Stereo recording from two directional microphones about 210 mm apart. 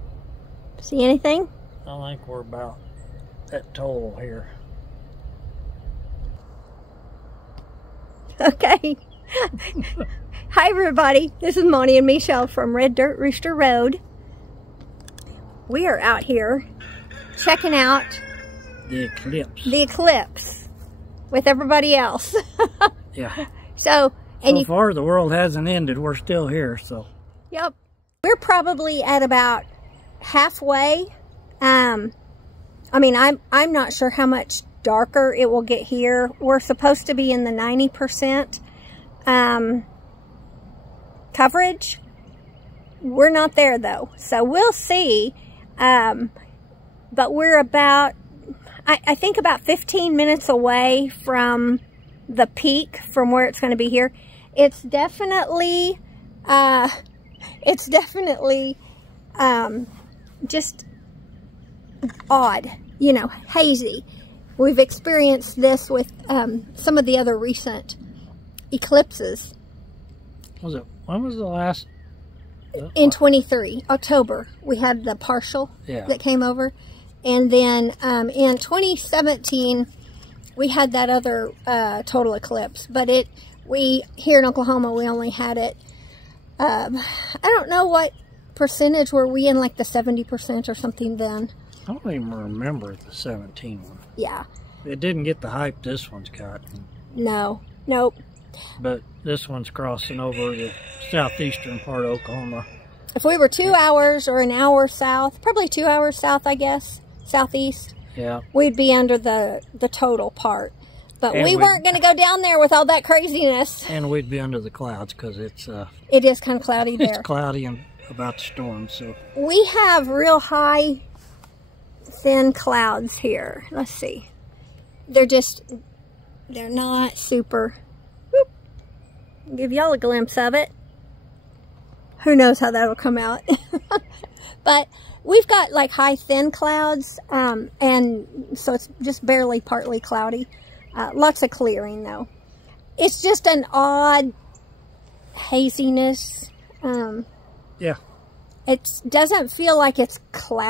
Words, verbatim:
See anything? I think we're about at total here. Okay. Hi everybody, this is Monty and Michelle from Red Dirt Rooster Road. We are out here checking out the eclipse. The eclipse with everybody else. Yeah. So, and so you, far the world hasn't ended. We're still here, so. Yep. We're probably at about halfway. Um, I mean, I'm I'm not sure how much darker it will get here. We're supposed to be in the ninety percent um, coverage. We're not there though, so we'll see. Um, but we're about, I, I think about fifteen minutes away from the peak, from where it's going to be here. It's definitely, uh, it's definitely um, just odd, you know, hazy. We've experienced this with um, some of the other recent eclipses. Was it, when was the last? In twenty-three, October, we had the partial yeah. that came over. And then um, in twenty seventeen, we had that other uh, total eclipse. But it, we, here in Oklahoma, we only had it, um, I don't know what percentage, were we in like the seventy percent or something then? I don't even remember the seventeen one. Yeah. It didn't get the hype this one's got. No. Nope. But this one's crossing over the southeastern part of Oklahoma. If we were two hours or an hour south, probably two hours south, I guess, southeast, yeah, we'd be under the, the total part. But and we weren't going to go down there with all that craziness. And we'd be under the clouds because it's... Uh, it is kind of cloudy there. It's cloudy and about to storm, so... We have real high, thin clouds here. Let's see. They're just... They're not super... Whoop. I'll give y'all a glimpse of it. Who knows how that'll come out. But we've got like high, thin clouds. Um, and so it's just barely partly cloudy. Uh, lots of clearing though. It's just an odd haziness. Um, yeah. It doesn't feel like it's cloudy.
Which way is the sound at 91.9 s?
Centre (ahead or behind).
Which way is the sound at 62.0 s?
Centre (ahead or behind).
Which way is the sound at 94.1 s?
15° left (ahead or behind).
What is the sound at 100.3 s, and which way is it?
Speech, 35° right (ahead or behind).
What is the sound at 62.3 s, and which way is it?
A woman's voice, 15° left (ahead or behind).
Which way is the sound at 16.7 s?
65° left (ahead or behind).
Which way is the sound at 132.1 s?
15° left (ahead or behind).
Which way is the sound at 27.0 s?
5° right (ahead or behind).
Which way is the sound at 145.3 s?
20° left (ahead or behind).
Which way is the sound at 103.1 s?
20° left (ahead or behind).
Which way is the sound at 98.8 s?
5° left (ahead or behind).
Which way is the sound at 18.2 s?
65° left (ahead or behind).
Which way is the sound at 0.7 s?
5° left (ahead or behind).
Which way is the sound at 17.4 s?
5° right (ahead or behind).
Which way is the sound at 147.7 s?
5° right (ahead or behind).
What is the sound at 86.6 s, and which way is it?
Speech, 20° left (ahead or behind).